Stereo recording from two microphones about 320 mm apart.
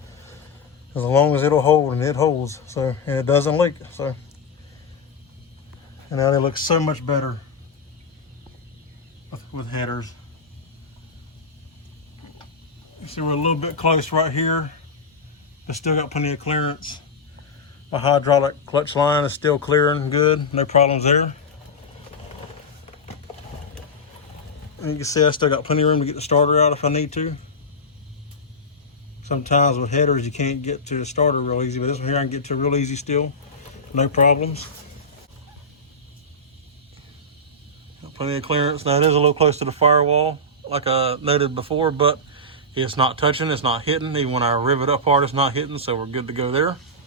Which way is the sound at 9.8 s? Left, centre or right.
Centre.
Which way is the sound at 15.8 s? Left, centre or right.
Left.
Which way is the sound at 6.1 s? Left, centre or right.
Centre.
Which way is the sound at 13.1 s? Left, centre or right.
Centre.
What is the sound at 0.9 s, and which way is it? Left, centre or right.
Speech, centre.